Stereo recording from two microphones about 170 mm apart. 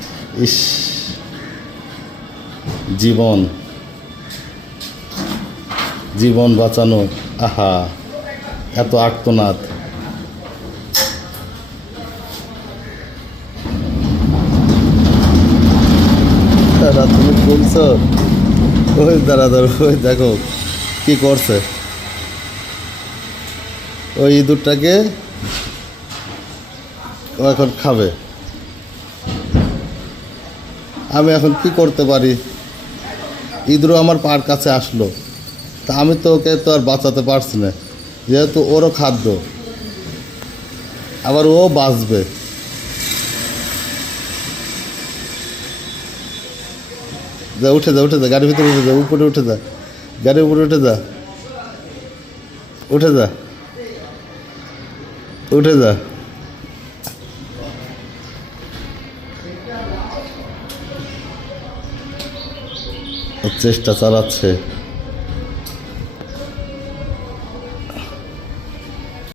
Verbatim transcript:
ইস জীবন জীবন বাঁচানো, আহা এত আর্তনাদ। দাদা তুমি বলছ ওই দাঁড়া দাঁড়া ওই দেখো কি করছে, ওই ইঁদুরটাকে ও এখন খাবে। আমি এখন কি করতে পারি? ইঁদুর আমার পার কাছে আসলো, তা আমি তো ওকে তো আর বাঁচাতে পারছি না, যেহেতু ওরও খাদ্য, আবার ও বাঁচবে। যা উঠে যা উঠে যা গাড়ির ভিতরে উঠে যা, উপরে উঠে যা, গাড়ির উপরে উঠে যা, উঠে যা উঠে যা। চেষ্টা চালাচ্ছে।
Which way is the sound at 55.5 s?
10° left (ahead or behind).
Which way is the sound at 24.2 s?
Centre (ahead or behind).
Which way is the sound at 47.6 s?
Centre (ahead or behind).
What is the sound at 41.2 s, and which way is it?
A man's voice, 5° left (ahead or behind).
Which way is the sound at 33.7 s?
5° left (ahead or behind).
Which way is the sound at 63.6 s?
10° left (ahead or behind).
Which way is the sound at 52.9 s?
5° left (ahead or behind).